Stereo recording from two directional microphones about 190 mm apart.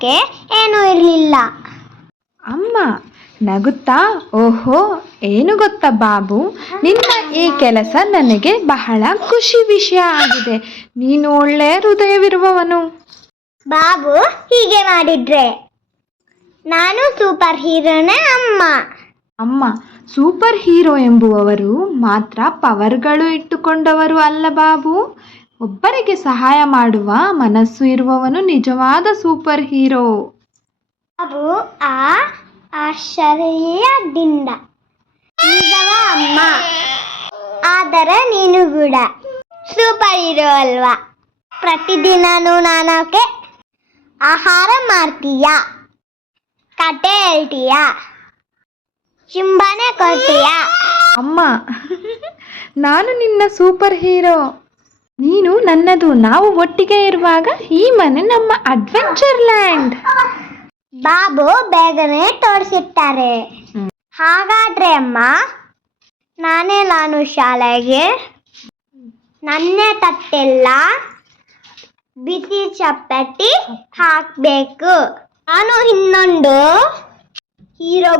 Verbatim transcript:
ಕ್ಕೆ ಏನೂ ಇರಲಿಲ್ಲ. ಅಮ್ಮ ನಗುತ್ತಾ, ಓಹೋ ಏನು ಗೊತ್ತಾ ಬಾಬು, ನಿನ್ನ ಈ ಕೆಲಸ ನನಗೆ ಬಹಳ ಖುಷಿ ವಿಷಯ ಆಗಿದೆ. ನೀನು ಒಳ್ಳೆ ಹೃದಯವಿರುವವನು. ಬಾಬು ಹೀಗೆ ಮಾಡಿದ್ರೆ ನಾನು ಸೂಪರ್ ಹೀರೋನೇ ಅಮ್ಮ. ಅಮ್ಮ, ಸೂಪರ್ ಹೀರೋ ಎಂಬುವವರು ಮಾತ್ರ ಪವರ್ಗಳು ಇಟ್ಟುಕೊಂಡವರು ಅಲ್ಲ ಬಾಬು. ಒಬ್ಬರಿಗೆ ಸಹಾಯ ಮಾಡುವ ಮನಸ್ಸು ಇರುವವನು ನಿಜವಾದ ಸೂಪರ್ ಹೀರೋ. ಬಾಬು ಆ ಆಶ್ಚರ್ಯದಿಂದ ನಿಜವಾ ಅಮ್ಮ? ಆದರೆ ನೀನು ಕೂಡ ಸೂಪರ್ ಹೀರೋ ಅಲ್ವಾ? ಪ್ರತಿದಿನನೂ ನಾನಕ್ಕೆ ಆಹಾರ ಮಾಡ್ತೀಯಾ, ಕತೆ ಹೇಳ್ತೀಯಾ, ಚುಂಬನೆ ಕೊಡ್ತೀಯಾ? ಅಮ್ಮ, ನಾನು ನಿನ್ನ ಸೂಪರ್ ಹೀರೋ, ನೀನು ನನ್ನದು. ನಾವು ಒಟ್ಟಿಗೆ ಇರುವಾಗ ಈ ಮನೆ ನಮ್ಮ ಅಡ್ವೆಂಚರ್ ಲ್ಯಾಂಡ್. ಬಾಬು ಬೇಗನೆ ತೋರಿಸಿರ್ತಾರೆ. ಹಾಗಾದ್ರೆ ಅಮ್ಮ, ನಾನೇ ನಾನು ಶಾಲೆಗೆ ನನ್ನೇ ತಟ್ಟೆಲ್ಲ ಬಿಸಿ ಚಪಾತಿ ಹಾಕಬೇಕು. ನಾನು ಇನ್ನೊಂದು ಹೀರೋ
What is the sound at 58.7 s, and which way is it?
A child's voice, 5° left (ahead or behind).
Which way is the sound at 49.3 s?
Centre (ahead or behind).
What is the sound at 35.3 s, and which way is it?
A child's voice, 45° left (ahead or behind).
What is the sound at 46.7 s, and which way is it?
A child's voice, centre (ahead or behind).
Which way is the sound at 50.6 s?
60° left (ahead or behind).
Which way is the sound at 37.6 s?
5° right (ahead or behind).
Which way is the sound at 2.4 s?
10° left (ahead or behind).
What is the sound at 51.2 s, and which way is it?
A woman's voice, 15° left (ahead or behind).